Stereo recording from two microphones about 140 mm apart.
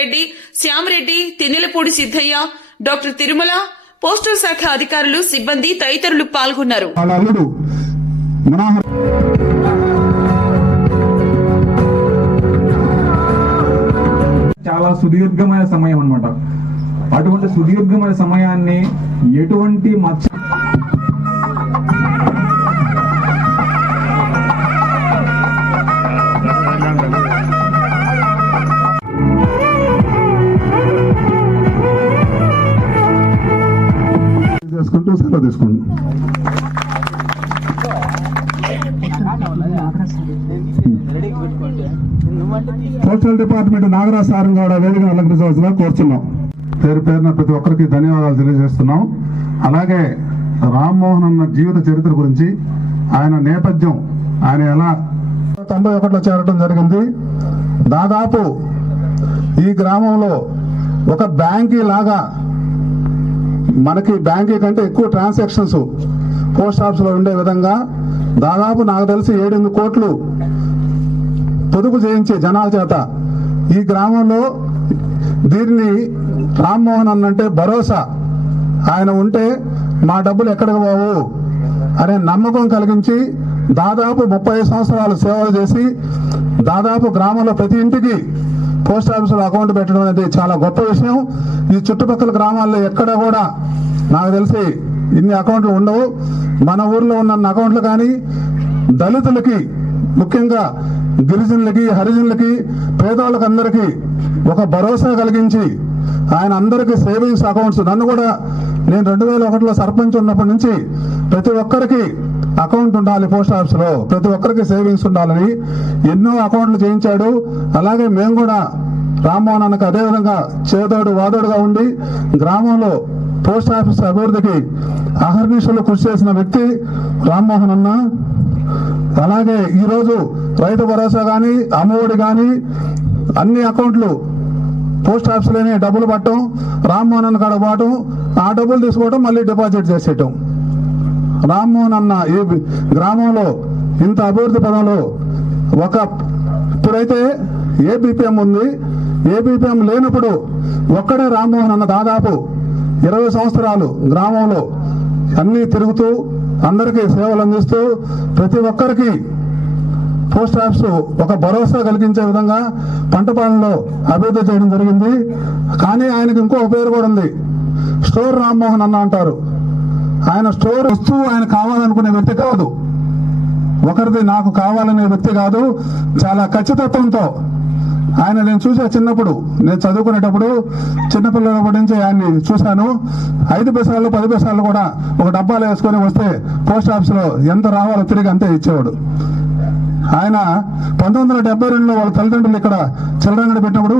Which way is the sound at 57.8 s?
20° right (ahead or behind).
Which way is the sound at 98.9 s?
10° right (ahead or behind).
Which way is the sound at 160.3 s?
20° right (ahead or behind).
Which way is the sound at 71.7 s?
20° right (ahead or behind).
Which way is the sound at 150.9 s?
20° right (ahead or behind).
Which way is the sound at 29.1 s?
60° right (ahead or behind).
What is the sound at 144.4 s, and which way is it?
A man's voice, 15° right (ahead or behind).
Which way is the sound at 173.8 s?
20° right (ahead or behind).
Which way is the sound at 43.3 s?
35° right (ahead or behind).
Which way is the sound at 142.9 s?
20° right (ahead or behind).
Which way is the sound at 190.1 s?
20° right (ahead or behind).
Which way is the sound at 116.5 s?
15° right (ahead or behind).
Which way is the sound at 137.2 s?
10° right (ahead or behind).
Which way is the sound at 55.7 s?
20° right (ahead or behind).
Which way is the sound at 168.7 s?
15° right (ahead or behind).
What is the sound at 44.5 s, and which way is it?
A man's voice, 55° right (ahead or behind).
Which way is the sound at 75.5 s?
15° right (ahead or behind).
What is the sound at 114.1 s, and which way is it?
A man's voice, 20° right (ahead or behind).